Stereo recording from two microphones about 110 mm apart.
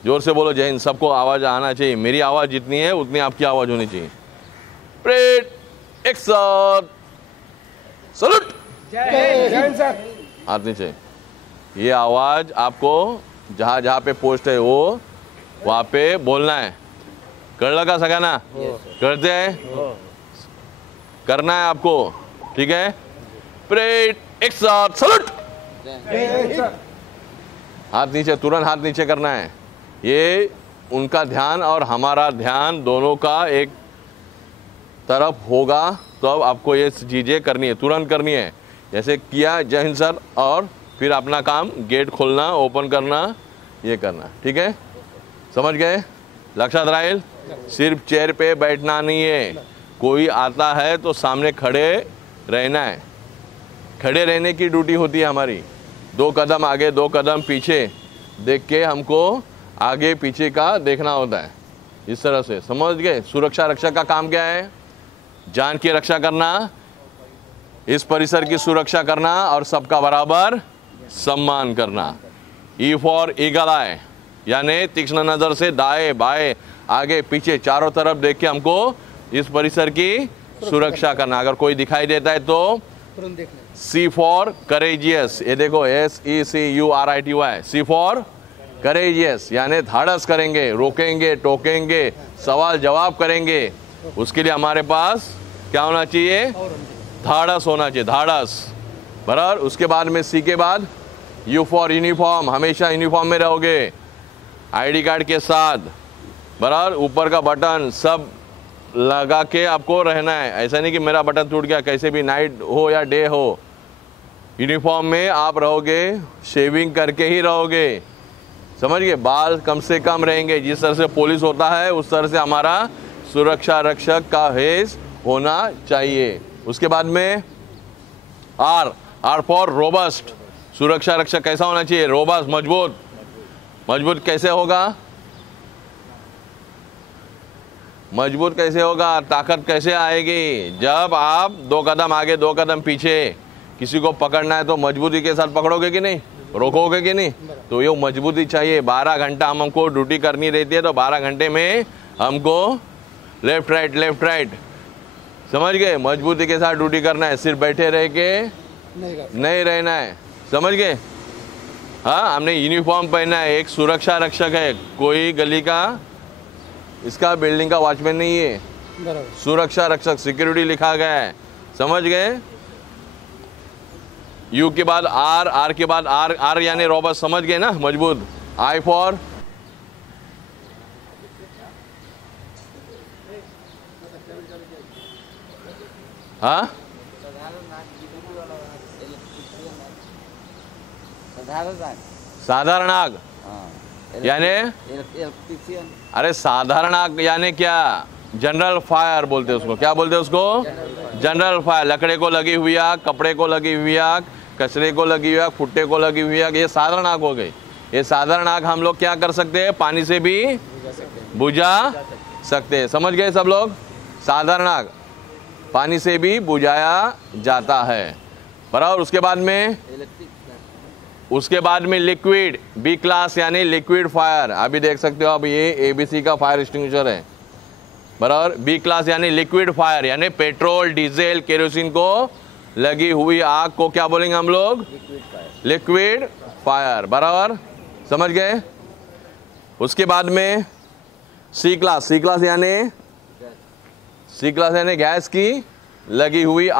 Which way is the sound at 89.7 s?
30° right (ahead or behind).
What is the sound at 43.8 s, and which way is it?
A man's voice, 35° right (ahead or behind).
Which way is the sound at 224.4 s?
30° right (ahead or behind).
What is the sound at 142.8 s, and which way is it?
A man's voice, 5° right (ahead or behind).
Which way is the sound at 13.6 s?
30° right (ahead or behind).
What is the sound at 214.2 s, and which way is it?
Speech, 25° right (ahead or behind).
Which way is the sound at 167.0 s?
30° right (ahead or behind).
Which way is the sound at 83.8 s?
20° right (ahead or behind).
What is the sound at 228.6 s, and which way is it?
A man's voice, 15° right (ahead or behind).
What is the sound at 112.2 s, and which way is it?
Speech, 25° right (ahead or behind).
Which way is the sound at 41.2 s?
10° right (ahead or behind).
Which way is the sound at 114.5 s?
15° right (ahead or behind).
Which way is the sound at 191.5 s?
15° right (ahead or behind).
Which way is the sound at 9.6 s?
10° right (ahead or behind).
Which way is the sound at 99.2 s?
25° right (ahead or behind).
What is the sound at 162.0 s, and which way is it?
Speech, 20° right (ahead or behind).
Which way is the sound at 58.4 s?
35° right (ahead or behind).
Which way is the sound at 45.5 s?
35° right (ahead or behind).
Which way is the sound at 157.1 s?
20° right (ahead or behind).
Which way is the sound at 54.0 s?
10° right (ahead or behind).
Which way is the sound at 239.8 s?
25° right (ahead or behind).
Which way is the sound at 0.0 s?
20° right (ahead or behind).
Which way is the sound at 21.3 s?
10° right (ahead or behind).